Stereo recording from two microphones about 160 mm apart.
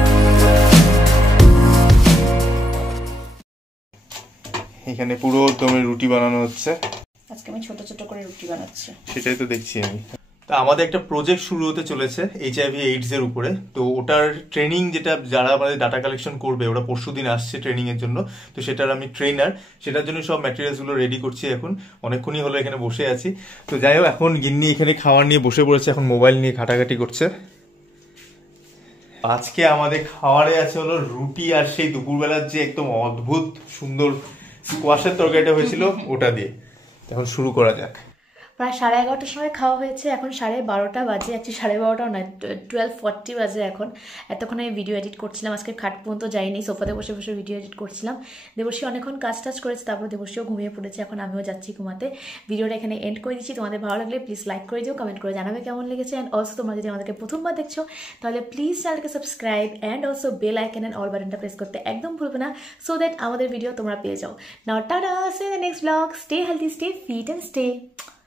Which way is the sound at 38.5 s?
5° right (ahead or behind).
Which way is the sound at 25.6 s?
35° left (ahead or behind).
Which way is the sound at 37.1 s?
25° left (ahead or behind).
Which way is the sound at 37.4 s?
15° left (ahead or behind).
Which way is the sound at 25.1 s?
90° left.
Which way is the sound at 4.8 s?
5° right (ahead or behind).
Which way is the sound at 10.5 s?
Centre (ahead or behind).